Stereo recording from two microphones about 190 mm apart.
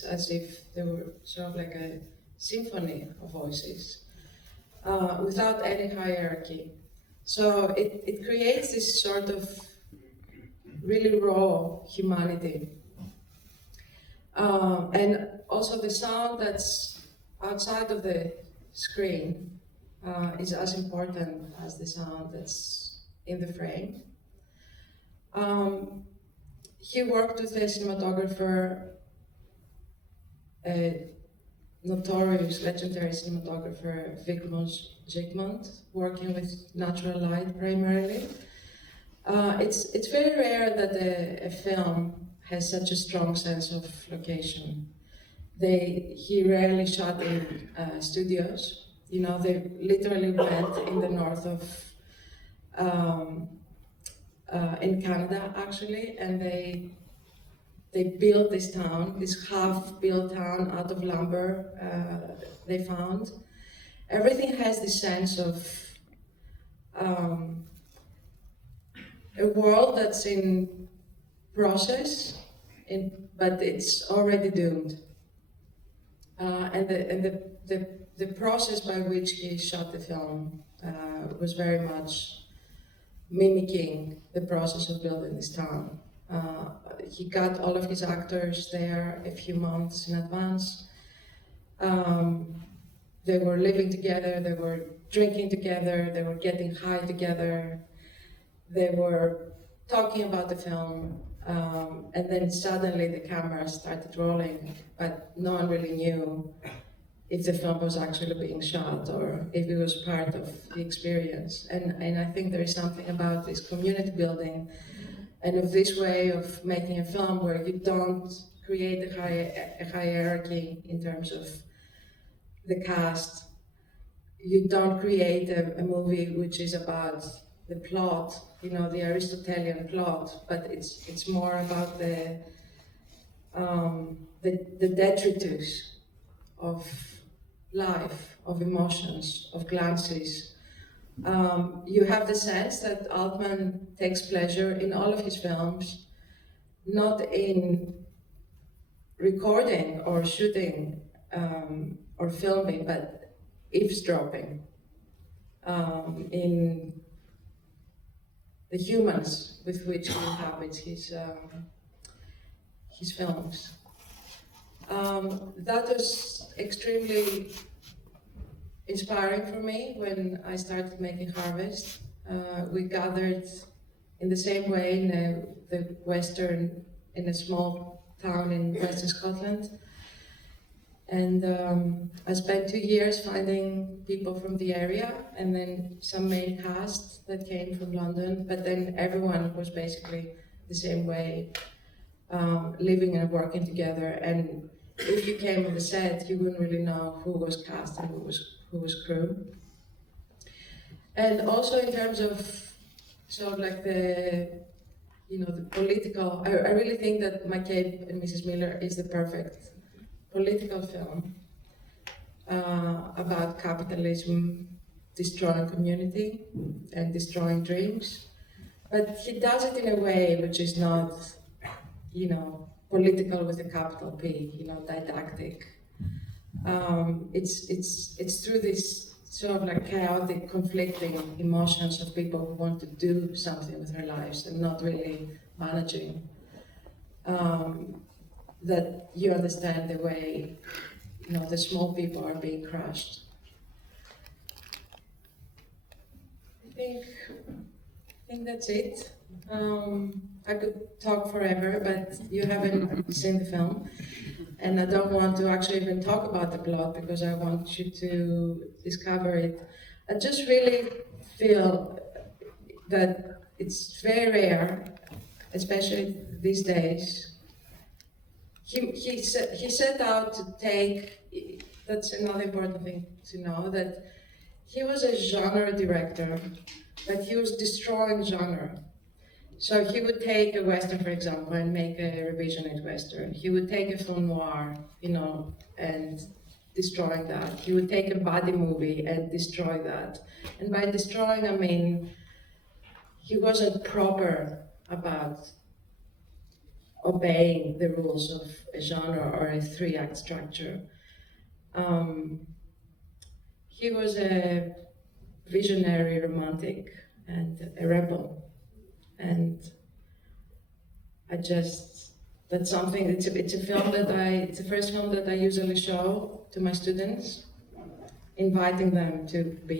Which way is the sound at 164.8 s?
30° left (ahead or behind).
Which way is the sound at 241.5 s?
55° left (ahead or behind).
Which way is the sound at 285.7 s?
65° left (ahead or behind).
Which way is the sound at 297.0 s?
65° left (ahead or behind).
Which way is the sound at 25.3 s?
60° left (ahead or behind).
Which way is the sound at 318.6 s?
60° left (ahead or behind).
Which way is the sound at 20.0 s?
55° left (ahead or behind).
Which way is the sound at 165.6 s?
55° left (ahead or behind).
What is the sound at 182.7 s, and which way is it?
Speech, 60° left (ahead or behind).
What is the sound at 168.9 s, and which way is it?
A woman's voice, 55° left (ahead or behind).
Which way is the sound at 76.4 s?
55° left (ahead or behind).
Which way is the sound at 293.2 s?
65° left (ahead or behind).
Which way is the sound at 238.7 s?
55° left (ahead or behind).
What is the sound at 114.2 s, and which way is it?
Speech, 55° left (ahead or behind).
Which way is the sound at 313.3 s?
65° left (ahead or behind).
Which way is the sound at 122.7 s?
55° left (ahead or behind).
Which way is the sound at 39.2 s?
60° left (ahead or behind).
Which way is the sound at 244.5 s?
50° right (ahead or behind).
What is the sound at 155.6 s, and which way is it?
Speech, 55° left (ahead or behind).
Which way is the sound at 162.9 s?
55° left (ahead or behind).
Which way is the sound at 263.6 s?
60° left (ahead or behind).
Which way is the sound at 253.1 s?
60° left (ahead or behind).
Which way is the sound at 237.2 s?
55° left (ahead or behind).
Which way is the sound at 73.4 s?
55° left (ahead or behind).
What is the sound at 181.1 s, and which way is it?
A woman's voice, 60° left (ahead or behind).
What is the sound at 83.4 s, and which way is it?
Speech, 60° left (ahead or behind).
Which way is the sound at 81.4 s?
60° left (ahead or behind).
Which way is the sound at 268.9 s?
60° left (ahead or behind).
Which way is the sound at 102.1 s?
60° left (ahead or behind).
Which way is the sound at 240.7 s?
55° right (ahead or behind).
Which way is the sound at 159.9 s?
65° left (ahead or behind).